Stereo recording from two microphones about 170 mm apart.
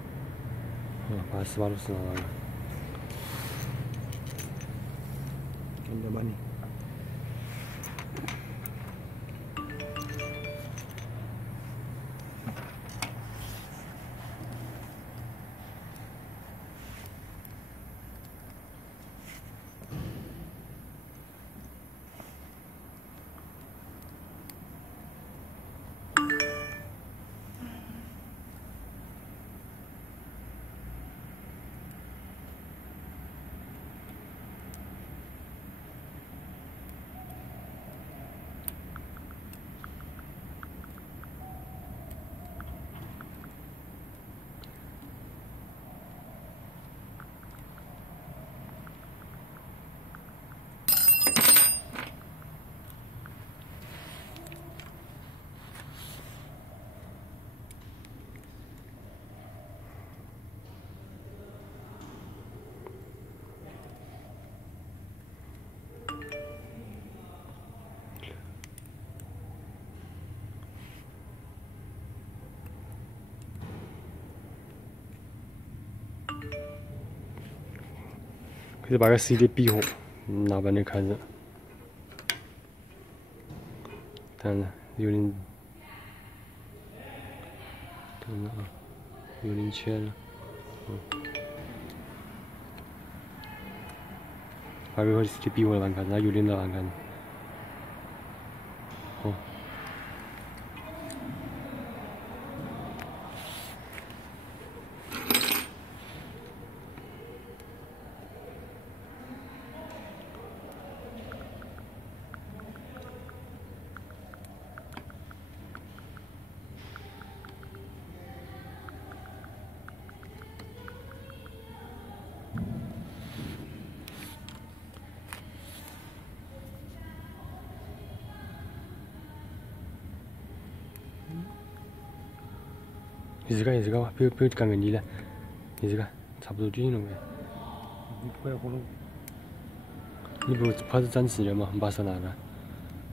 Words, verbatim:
바르스바르스 ganda ba nih?可以把个 C D 闭合，拿把那看着，看着有点，看着啊，有点缺了，嗯，把个 C D 闭合来看，那有点难看，哦。 你这个，你这个，不要不要干问题了，你这个差不多就行了呗。你不要活动，你不怕是暂时的嘛？你把手拿着。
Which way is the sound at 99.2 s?
5° left (ahead or behind).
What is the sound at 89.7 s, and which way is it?
Speech, centre (ahead or behind).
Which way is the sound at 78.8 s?
5° left (ahead or behind).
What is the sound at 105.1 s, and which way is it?
Coin, 10° right (ahead or behind).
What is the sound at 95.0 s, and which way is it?
Speech, 5° left (ahead or behind).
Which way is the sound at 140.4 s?
10° left (ahead or behind).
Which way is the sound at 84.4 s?
Centre (ahead or behind).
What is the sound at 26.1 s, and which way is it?
Music, 15° left (ahead or behind).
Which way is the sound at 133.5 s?
10° left (ahead or behind).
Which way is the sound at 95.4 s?
5° left (ahead or behind).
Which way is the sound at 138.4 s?
30° right (ahead or behind).